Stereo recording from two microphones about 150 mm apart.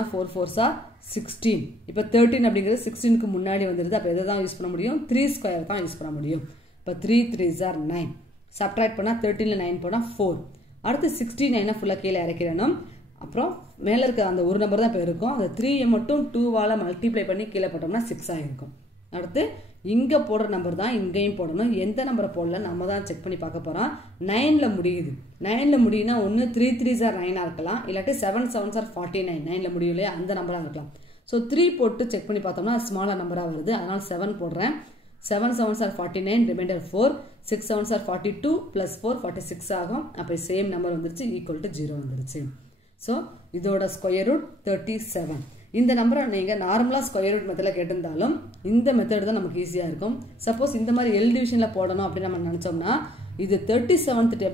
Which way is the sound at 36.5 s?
40° left (ahead or behind).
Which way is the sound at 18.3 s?
45° left (ahead or behind).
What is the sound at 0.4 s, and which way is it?
A woman's voice, 40° left (ahead or behind).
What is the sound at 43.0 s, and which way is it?
A woman's voice, 40° left (ahead or behind).